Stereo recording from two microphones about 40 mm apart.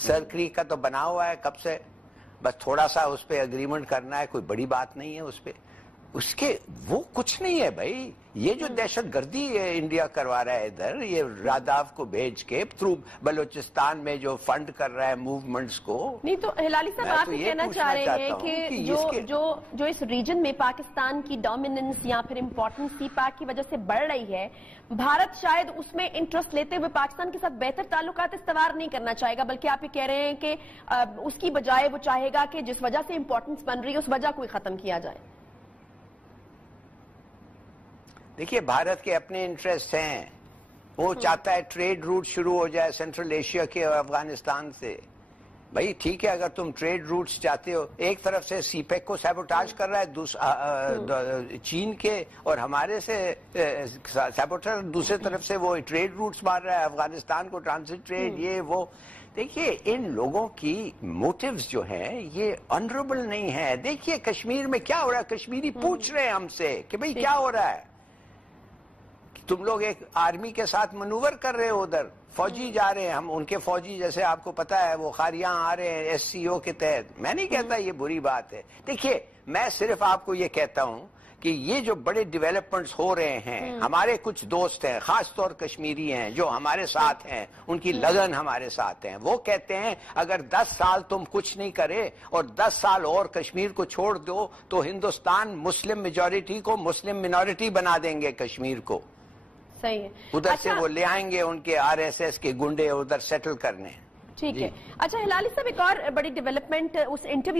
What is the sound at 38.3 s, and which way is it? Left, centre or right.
A woman's voice, left.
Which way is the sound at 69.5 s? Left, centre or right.
Left.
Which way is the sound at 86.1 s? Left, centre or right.
Left.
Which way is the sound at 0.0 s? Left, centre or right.
Left.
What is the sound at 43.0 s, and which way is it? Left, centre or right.
Speech, left.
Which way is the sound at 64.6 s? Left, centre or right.
Left.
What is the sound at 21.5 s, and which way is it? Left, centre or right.
A woman's voice, left.